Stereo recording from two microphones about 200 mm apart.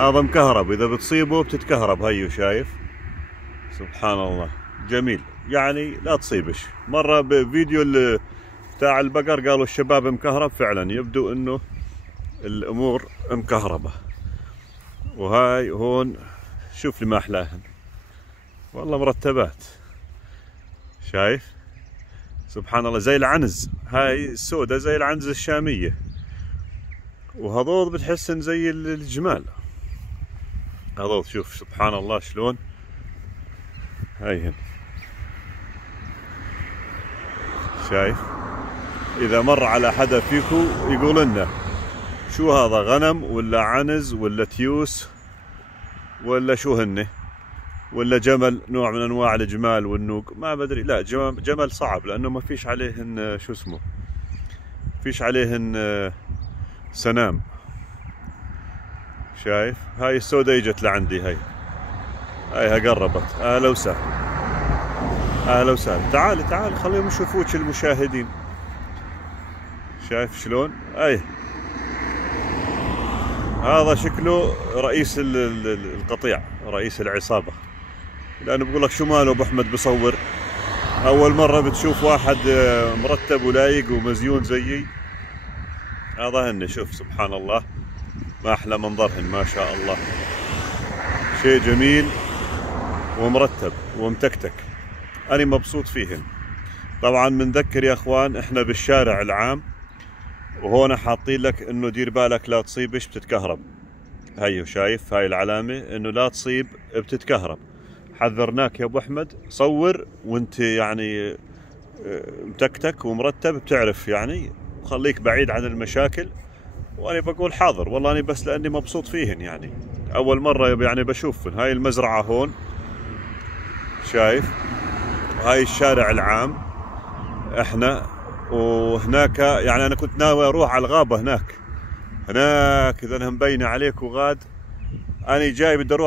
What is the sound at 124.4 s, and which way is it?
Vehicle, 55° right (ahead or behind).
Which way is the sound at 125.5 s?
Centre (ahead or behind).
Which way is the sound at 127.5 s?
5° left (ahead or behind).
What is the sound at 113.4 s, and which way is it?
Speech, centre (ahead or behind).